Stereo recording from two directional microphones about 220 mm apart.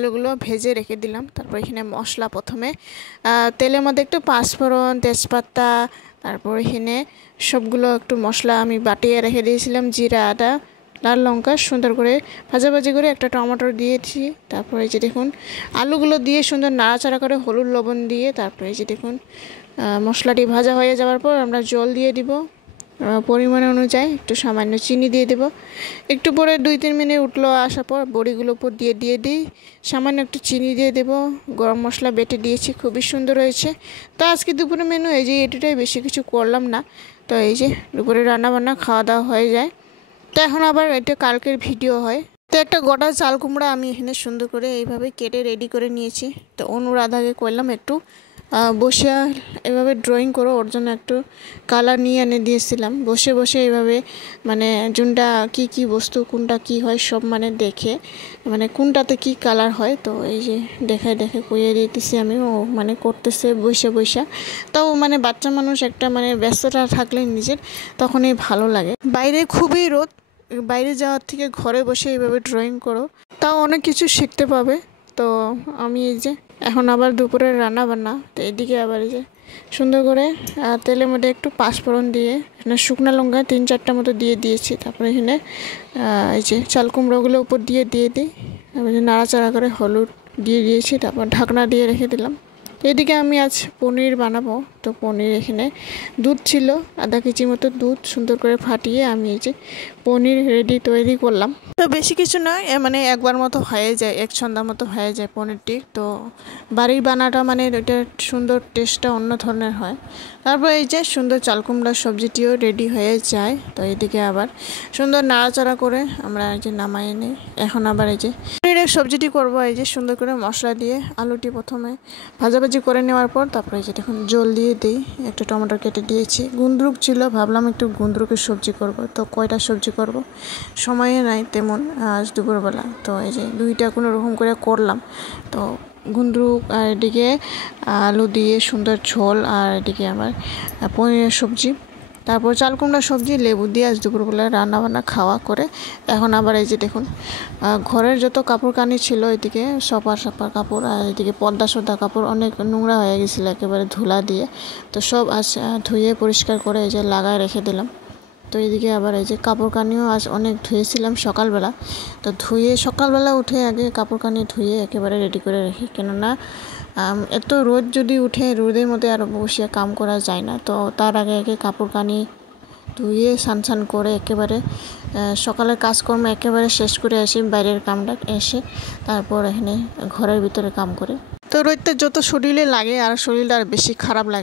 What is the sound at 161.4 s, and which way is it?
Speech, 25° left (ahead or behind).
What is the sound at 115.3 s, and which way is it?
A woman's voice, 35° left (ahead or behind).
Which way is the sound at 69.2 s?
45° left (ahead or behind).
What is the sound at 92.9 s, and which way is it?
Speech, 40° left (ahead or behind).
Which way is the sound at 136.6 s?
30° left (ahead or behind).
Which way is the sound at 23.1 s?
35° left (ahead or behind).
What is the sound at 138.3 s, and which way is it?
Speech, 30° left (ahead or behind).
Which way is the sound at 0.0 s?
40° left (ahead or behind).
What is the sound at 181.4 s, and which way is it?
Speech, 35° left (ahead or behind).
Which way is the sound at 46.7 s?
30° left (ahead or behind).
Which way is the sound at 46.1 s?
40° left (ahead or behind).